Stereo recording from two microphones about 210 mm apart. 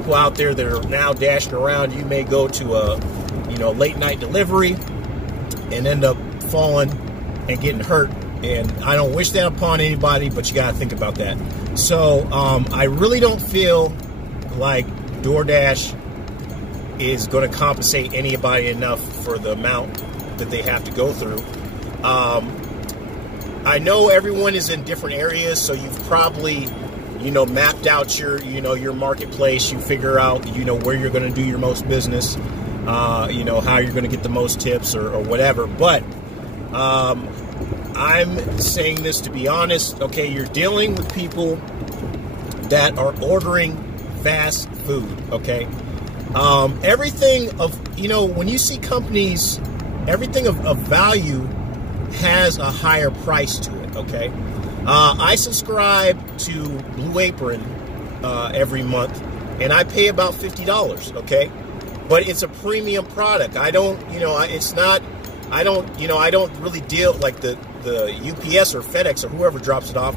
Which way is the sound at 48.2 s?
20° right (ahead or behind).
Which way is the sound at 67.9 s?
20° right (ahead or behind).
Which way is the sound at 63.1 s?
20° right (ahead or behind).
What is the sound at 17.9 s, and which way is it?
Speech, 20° right (ahead or behind).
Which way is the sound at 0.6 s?
20° right (ahead or behind).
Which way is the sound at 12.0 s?
20° right (ahead or behind).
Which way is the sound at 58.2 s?
20° right (ahead or behind).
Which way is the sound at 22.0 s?
20° right (ahead or behind).